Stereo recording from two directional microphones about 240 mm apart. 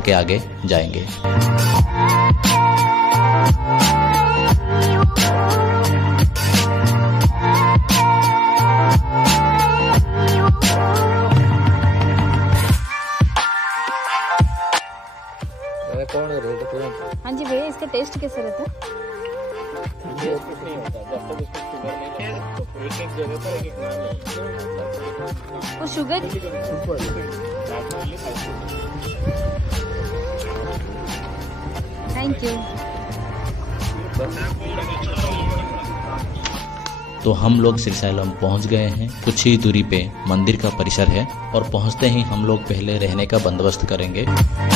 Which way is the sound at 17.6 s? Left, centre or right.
Centre.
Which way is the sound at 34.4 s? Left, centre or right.
Centre.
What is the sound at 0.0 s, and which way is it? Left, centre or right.
Speech, left.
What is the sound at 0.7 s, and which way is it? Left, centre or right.
Music, centre.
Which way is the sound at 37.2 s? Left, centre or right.
Left.